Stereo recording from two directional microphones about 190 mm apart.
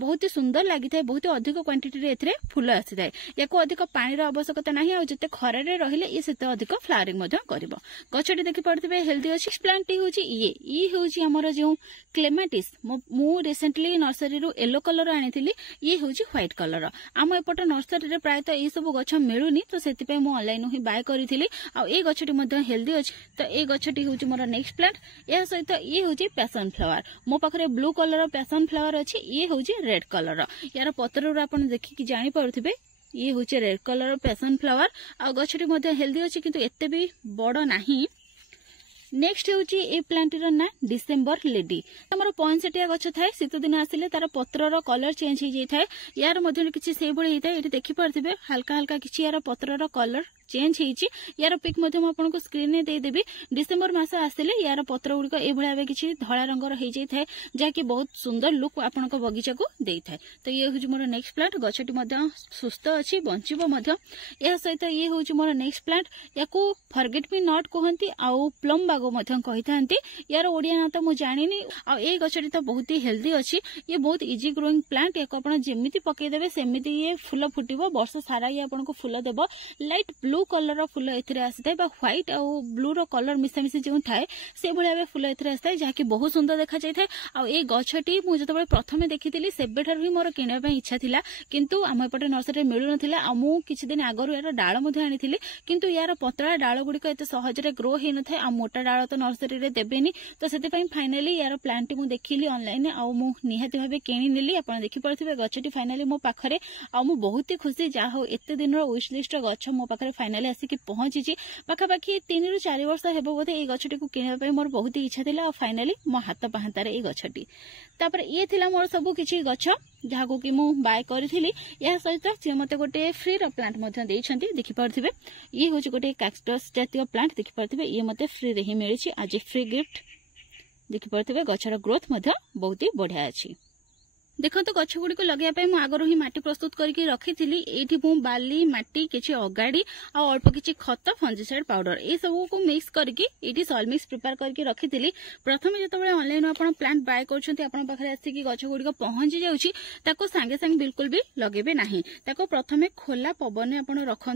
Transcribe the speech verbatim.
बहुत सुंदर लगी था बहुत अधिक क्वांटिटी रे फूल आसी थाए या अधिक पानी आवश्यकता ना और जिते खरा रहिले ये सेते अधिक फ्लावरिंग करिवो गछटी देखि पड़थिबे हेल्दी अछि प्लांट टी होची ये ई होची हमर जो क्लेमाटिस मु रिसेंटली नर्सरी रो येलो कलर आनिथिली ये होची व्हाइट कलर आम एपट नर्सरी रे प्राय तो ए सब गछ मिलुनी तो सेति पे मु ऑनलाइन ही बाय करिथिली आ ए गछटी मध्ये हेल्दी अछि तो ए गछटी होची मोर नेक्स्ट प्लांट या सहित ये होची पैशन फ्लावर मो पाखरे ब्लू कलर पैशन फ्लावर अछि ये होची रेड कलर यार पत्र रो आपण देखि कि जानि पड़थिबे ये होची रेड कलर पैशन फ्लावर आ गछटी मध्ये हेल्दी अछि किंतु एते भी बड़ नाही नेक्स्ट होची ए प्लांट रो ना डिसेंबर लेडी हमर पॉइंसेटिया गछ थाए शीत दिन आसिले तार पत्र रो कलर चेंज हो जाय थाए यार मध्ये किछि सेइ बळे हिताए एठी देखि परथिबे हल्का हल्का किछि यार पत्र रो कलर चेंज होईची यार पिक मध्ये म आपनको स्क्रीन रे दे देबी डिसेंबर मास आसिले यार पत्र गुडी को ए भळा किछि धळा रंगर हो जाय थाए जाकी बहुत सुंदर लुक आपनको बगीचा को देई थाए तो ये होची मोर नेक्स्ट प्लांट गछटी मध्ये सुस्त अछि बंचिबो मध्ये या सहित ये होची मोर नेक्स्ट प्लांट याको forget me not कहंती uh plum बागो मध्ये कहिथांती यार ओडिया ना तो मु जानिनी आ ए गछटी तो बहुत ही हेल्दी अछि ये बहुत इजी ग्रोइंग प्लांट याको आपण जेमिति पके देबे सेमिति ये फूल फुटिबो वर्ष सारा ये आपनको फूल देबो लाइट ब्लू कलर फूल एथिरे आसीथाय बा व्हाइट आ ब्लू रो कलर मिसा मिसी जेउ थाए से भलिया फूल एथिरे आसीथाय जाकी बहुत सुंदर देखा जाय थाए आ ए गछटी मु जतबे प्रथमे देखिथिली सेबेठार ही मोर किनबा पय इच्छा थिला किंतु हम एपटे नर्सरी मिलु नथिला आ मु किछि दिन आगरु यार डाळ मध्ये आनिथिली किंतु यार पतळा डाळ गुडी को एते सहज रे ग्रो हे नथाय आ मोटा डाळ तो नर्सरी रे देबेनी तो सेते पय फाइनली यार प्लांट मु देखिली ऑनलाइन आ मु निहाती भाबे किनि नेली आपण देखि परथिबे गछटी फाइनली मो पाखरे आ मु बहुत ही खुशी जा हो एते दिन रो विश लिस्ट गछ मो पाखरे फाइनली आसी कि पहुंची पाखापाखि तीन रु चार वर्ष हेबो बोधे ए गछटी को किनबा पय मोर बहुत ही इच्छा थिला आ फाइनली मो हाथ पाहांतारे ए गछटी तापर ये थिला मोर सब किछि गछ जाको कि मु बाय करिथिली या सहित से मते गोटे फ्री रो प्लांट मध्ये देइछंती देखि परथिबे ये होची गोटे कैक्टस जातीय प्लांट देखि परथिबे ये मते फ्री रे ही मिलिछि आज फ्री गिफ्ट देखि परथिबे गछर ग्रोथ मध्ये बहुत ही बढ़िया अछि देखो तो गछ गुडी को लगे पय मु आगरो ही माटी प्रस्तुत करके रखी थिली एठी मु बाली माटी किछि अगाडी आ अल्प किछि खत फंजिसाइड पाउडर ए सब को मिक्स करके एठी सॉइल मिक्स प्रिपेयर करके रखी थिली प्रथमे जतबे ऑनलाइन आपण प्लांट बाय करछंती आपण पाखरे आसी कि गछ गुडी को पहुंची जाउची ताको संगे संग बिल्कुल भी लगेबे नाही ताको प्रथमे खोला पवन आपण रख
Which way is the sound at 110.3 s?
35° right (ahead or behind).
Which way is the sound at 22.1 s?
55° right (ahead or behind).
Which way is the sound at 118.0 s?
60° right (ahead or behind).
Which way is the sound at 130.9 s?
35° right (ahead or behind).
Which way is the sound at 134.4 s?
50° right (ahead or behind).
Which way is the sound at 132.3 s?
35° right (ahead or behind).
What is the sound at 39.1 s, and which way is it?
Speech, 55° right (ahead or behind).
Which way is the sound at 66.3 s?
40° right (ahead or behind).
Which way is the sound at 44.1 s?
35° right (ahead or behind).